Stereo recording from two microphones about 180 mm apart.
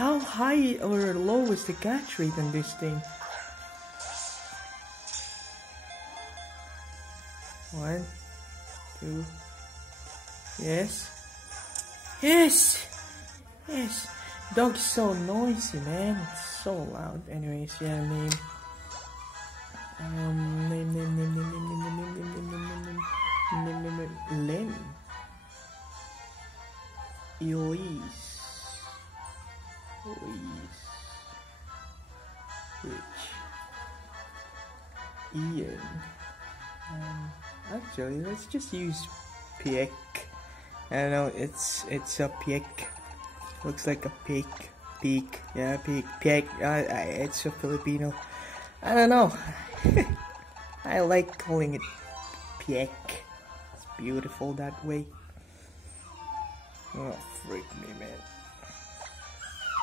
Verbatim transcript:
How high or low is the catch rate in this thing? One, two, yes, yes, yes. Dog is so noisy, man. It's so loud. Anyways, yeah, name. Um, name, name, name, name, name, name, name, name, name, name, name, name, name, Lynn. Elise. Elise. Rich. Ian. Um, actually, let's just use Piek. I don't know, it's it's a Piek. Looks like a pig. Peak. Yeah, pig. Piek. Uh, it's a Filipino. I don't know. I like calling it Piek. It's beautiful that way. Oh, freak me, man.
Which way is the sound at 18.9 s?
35° right (ahead or behind).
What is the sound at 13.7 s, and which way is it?
A woman's voice, 10° right (ahead or behind).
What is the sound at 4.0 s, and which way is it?
Music, 35° right (ahead or behind).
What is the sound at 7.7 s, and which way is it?
Speech, 15° right (ahead or behind).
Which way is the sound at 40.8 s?
Centre (ahead or behind).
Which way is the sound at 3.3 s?
10° right (ahead or behind).